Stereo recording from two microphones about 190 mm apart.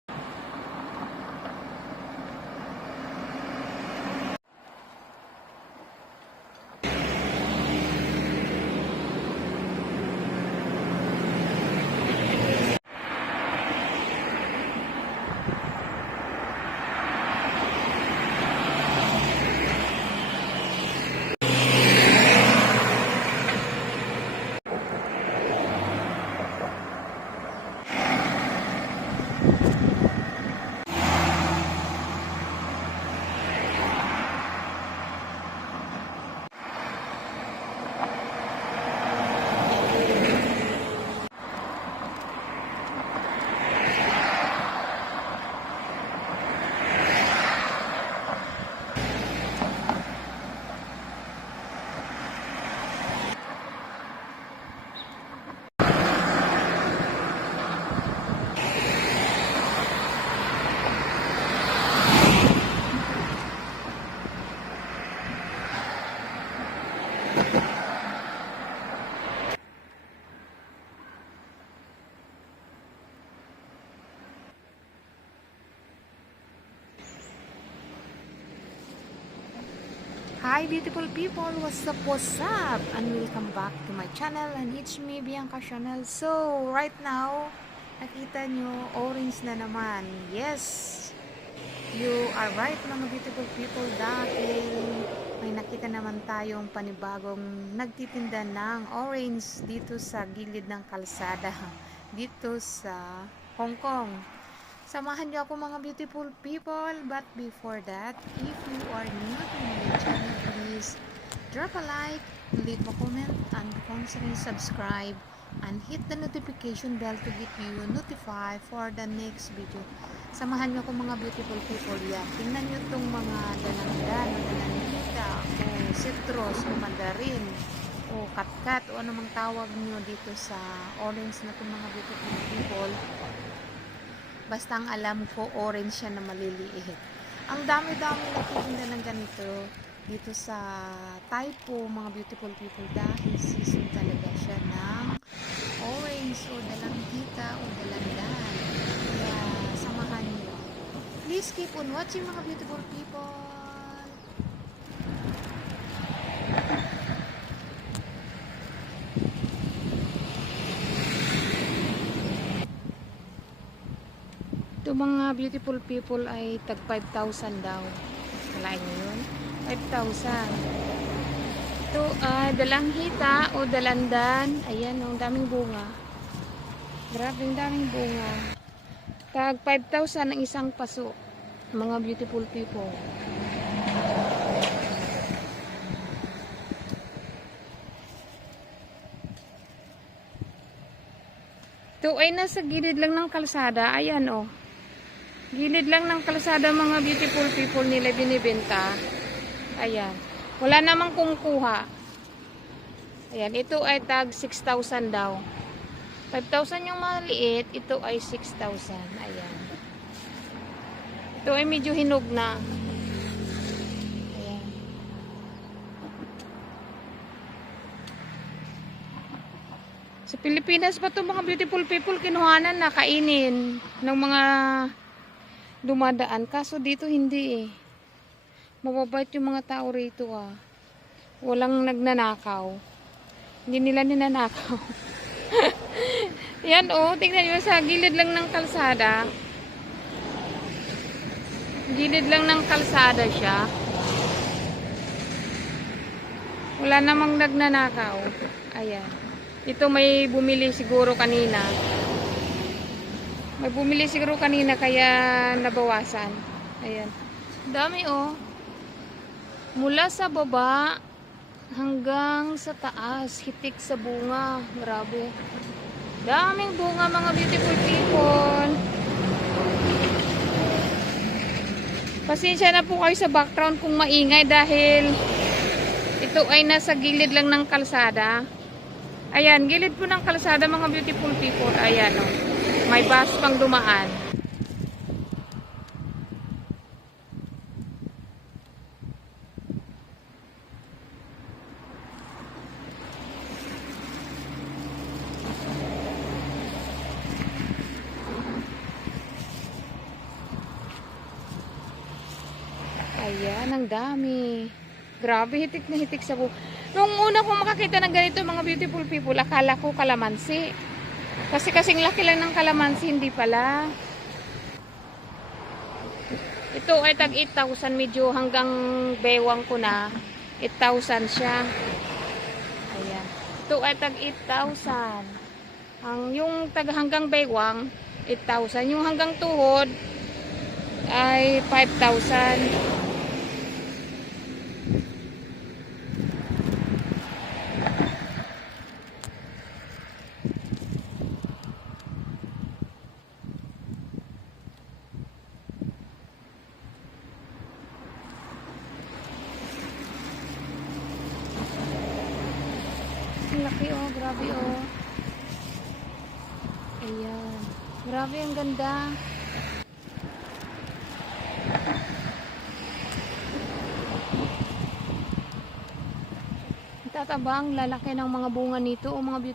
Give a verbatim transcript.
Hi beautiful people, what's up, what's up, and welcome back to my channel, and it's me, Bianca Chanel. So, right now, nakita nyo, orange na naman. Yes, you are right mga beautiful people, dahil may nakita naman tayong panibagong nagtitinda ng orange dito sa gilid ng kalsada, dito sa Hong Kong. Samahan niyo ako mga beautiful people, but before that, if you are new to my channel, please drop a like, leave a comment, and consider subscribe, and hit the notification bell to get you notified for the next video. Samahan niyo ako mga beautiful people. Yan, tingnan niyo itong mga dalandan, dalanita, o citrus, o mandarin, o katkat, o anumang tawag niyo dito sa orange na itong mga beautiful people. Basta ang alam ko, orange siya na maliliit. Ang dami-dami nagtitinda ng ganito dito sa Taipo, mga beautiful people, dahil season talaga siya ng orange o dalanghita o dalandan. Kaya samahan niyo. Please keep on watching mga beautiful people. Ito mga beautiful people ay tag five thousand daw. Kalain nyo yun? five thousand. Ito uh, dalanghita o dalandan. Ayan o, oh, daming bunga. Grabe, daming bunga. Tag five thousand ang isang paso. Mga beautiful people. Ito ay nasa gilid lang ng kalsada. Ayan oh. Gilid lang ng kalsada mga beautiful people nila binibenta. Ayan. Wala namang kumukuha. Ayan. Ito ay tag six thousand daw. five thousand yung maliit. Ito ay six thousand. Ayan. Ito ay medyo hinog na. Ayan. Sa Pilipinas pa ito mga beautiful people kinuhanan na kainin ng mga dumadaan. Kaso dito hindi eh. Mababait yung mga tao rito ah. Walang nagnanakaw. Hindi nila ninanakaw. Yan oh. Tingnan nyo sa gilid lang ng kalsada. Gilid lang ng kalsada siya. Wala namang nagnanakaw. Ayan. Ito may bumili siguro kanina. May bumili siguro kanina kaya nabawasan. Ayan. Dami oh. Mula sa baba hanggang sa taas. Hitik sa bunga. Grabe. Daming bunga mga beautiful people. Pasensya na po kayo sa background kung maingay dahil ito ay nasa gilid lang ng kalsada. Ayan, gilid po ng kalsada mga beautiful people. Ayan, oh. May bus pang dumaan. Ayan, ang dami. Grabe, hitik na hitik sa buhay. Nung una kong makakita ng ganito mga beautiful people, akala ko kalamansi. Kasi kasing laki lang ng kalamansi, hindi pala. Ito ay tag eight thousand, medyo hanggang bewang ko na. eight thousand siya. Ayan. Ito ay tag eight thousand. Ang, yung tag hanggang bewang, eight thousand. Yung hanggang tuhod ay five thousand. Laki oh, grabe oh. Ayan. Grabe, ang ganda. Tataba ang lalaki ng mga bunga nito o mga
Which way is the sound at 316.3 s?
65° left (ahead or behind).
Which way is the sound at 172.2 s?
Centre (ahead or behind).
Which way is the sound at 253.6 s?
Centre (ahead or behind).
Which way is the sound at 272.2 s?
5° right (ahead or behind).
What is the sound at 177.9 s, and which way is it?
Speech, 45° right (ahead or behind).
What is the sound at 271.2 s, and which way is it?
Vehicle, 55° left (ahead or behind).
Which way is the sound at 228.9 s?
Centre (ahead or behind).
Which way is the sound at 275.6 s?
60° right (ahead or behind).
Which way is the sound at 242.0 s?
5° right (ahead or behind).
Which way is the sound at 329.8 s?
50° left (ahead or behind).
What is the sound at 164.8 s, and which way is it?
Speech, 5° right (ahead or behind).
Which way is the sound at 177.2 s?
Centre (ahead or behind).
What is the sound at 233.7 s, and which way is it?
Speech, centre (ahead or behind).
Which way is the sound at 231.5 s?
5° left (ahead or behind).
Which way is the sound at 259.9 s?
Centre (ahead or behind).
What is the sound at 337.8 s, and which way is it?
Vehicle, 65° left (ahead or behind).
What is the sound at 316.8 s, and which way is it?
Speech, 5° left (ahead or behind).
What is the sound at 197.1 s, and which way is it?
A woman's voice, 60° right (ahead or behind).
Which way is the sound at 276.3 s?
Centre (ahead or behind).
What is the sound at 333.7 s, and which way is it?
Vehicle, 55° right (ahead or behind).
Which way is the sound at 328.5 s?
Centre (ahead or behind).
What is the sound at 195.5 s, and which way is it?
A woman's voice, 10° right (ahead or behind).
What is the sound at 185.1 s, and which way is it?
Vehicle, 55° right (ahead or behind).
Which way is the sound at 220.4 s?
5° right (ahead or behind).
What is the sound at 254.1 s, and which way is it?
Speech, centre (ahead or behind).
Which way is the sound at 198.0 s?
Centre (ahead or behind).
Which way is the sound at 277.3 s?
5° right (ahead or behind).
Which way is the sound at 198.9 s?
60° right (ahead or behind).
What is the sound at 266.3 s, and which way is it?
Speech, centre (ahead or behind).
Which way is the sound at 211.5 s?
10° left (ahead or behind).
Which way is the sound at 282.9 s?
10° right (ahead or behind).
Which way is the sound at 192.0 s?
5° right (ahead or behind).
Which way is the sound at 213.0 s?
60° left (ahead or behind).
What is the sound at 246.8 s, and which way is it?
Speech, 5° right (ahead or behind).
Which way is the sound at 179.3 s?
Centre (ahead or behind).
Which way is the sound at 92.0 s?
55° left (ahead or behind).